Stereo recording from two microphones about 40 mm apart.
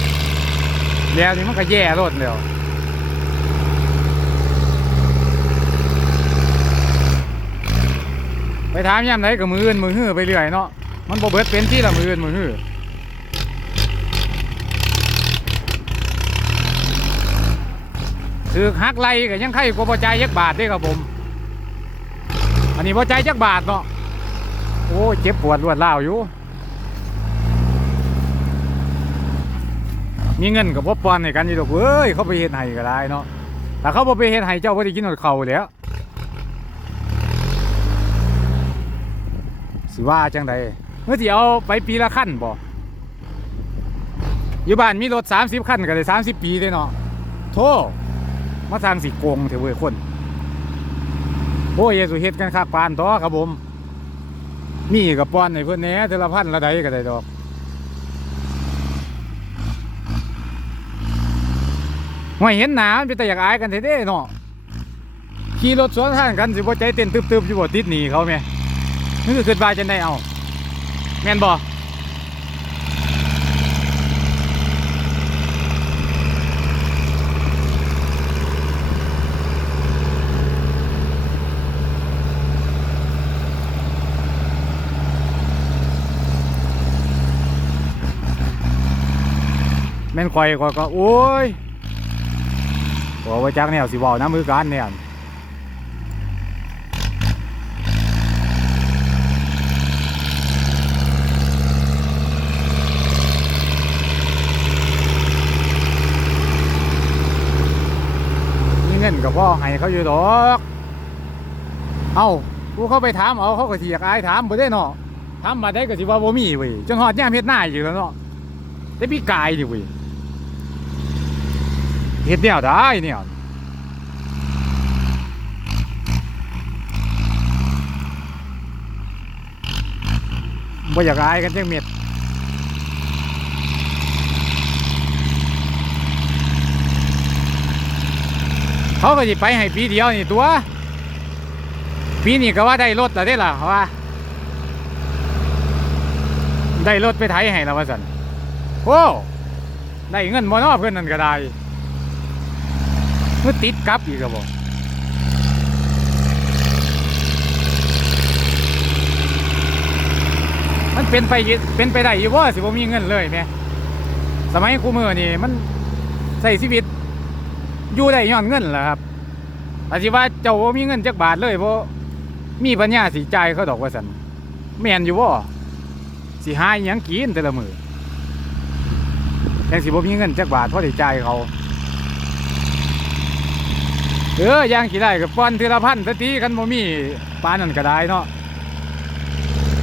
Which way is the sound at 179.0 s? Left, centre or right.
Right.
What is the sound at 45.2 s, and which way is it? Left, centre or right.
Speech, left.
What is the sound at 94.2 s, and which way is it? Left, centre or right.
Speech, left.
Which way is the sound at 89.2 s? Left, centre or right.
Left.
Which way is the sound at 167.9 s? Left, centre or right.
Left.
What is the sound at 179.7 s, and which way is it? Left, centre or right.
Speech, left.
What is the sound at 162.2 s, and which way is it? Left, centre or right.
Speech, left.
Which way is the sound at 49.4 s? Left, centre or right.
Left.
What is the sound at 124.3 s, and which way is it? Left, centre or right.
Vehicle, centre.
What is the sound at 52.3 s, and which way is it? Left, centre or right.
Speech, left.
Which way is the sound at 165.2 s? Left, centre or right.
Left.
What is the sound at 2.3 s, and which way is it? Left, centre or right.
Vehicle, right.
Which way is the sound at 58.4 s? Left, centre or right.
Centre.